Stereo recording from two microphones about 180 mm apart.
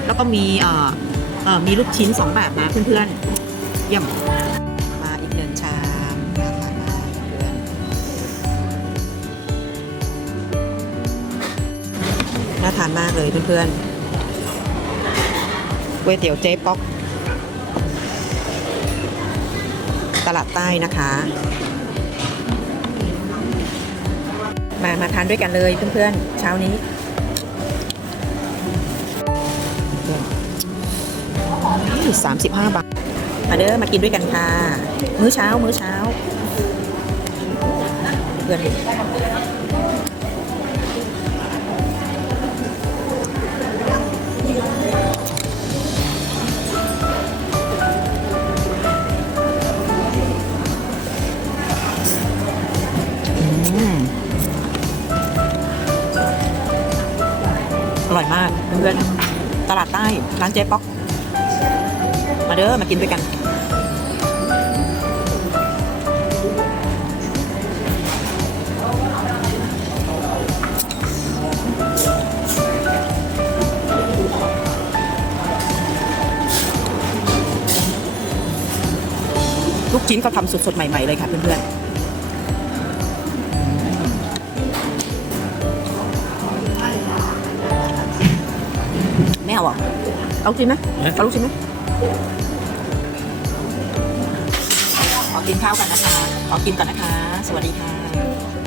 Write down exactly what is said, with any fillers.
แล้วก็มีเอ่อเอ่อมีลูกชิ้นสองแบบนะเพื่อนๆเยี่ยมมาอีกหนึ่งชามนะคะเพื่อนน่าทานมากเลยเพื่อนๆก๋วยเตี๋ยวเจ๊ป๊อกตลาดใต้นะคะมามาทานด้วยกันเลยเพื่อนๆเช้านี้สามสิบห้าบาทมาเด้อมากินด้วยกันค่ะมื้อเช้ามื้อเช้าเพื่อนอร่อยมากเพื่อนตลาดใต้ร้านเจ๊ป๊อกมาเด้อมากินด้วยกันลูกชิ้นเขาทำสดๆใหม่ๆเลยค่ะเพื่อนๆไม่เอาอ่ะเอาลูกชิ้นไหมเอาลูกชิ้นไหมขอกินข้าวกันนะคะขอกินก่อนนะคะสวัสดีค่ะ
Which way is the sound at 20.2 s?
20° right (ahead or behind).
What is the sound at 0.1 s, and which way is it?
Speech, 35° right (ahead or behind).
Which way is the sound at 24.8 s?
5° left (ahead or behind).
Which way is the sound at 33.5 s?
10° left (ahead or behind).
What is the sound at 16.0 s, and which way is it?
Speech, 30° right (ahead or behind).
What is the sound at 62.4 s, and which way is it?
Speech, 10° left (ahead or behind).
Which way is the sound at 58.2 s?
10° left (ahead or behind).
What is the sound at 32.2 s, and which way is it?
Speech, 20° right (ahead or behind).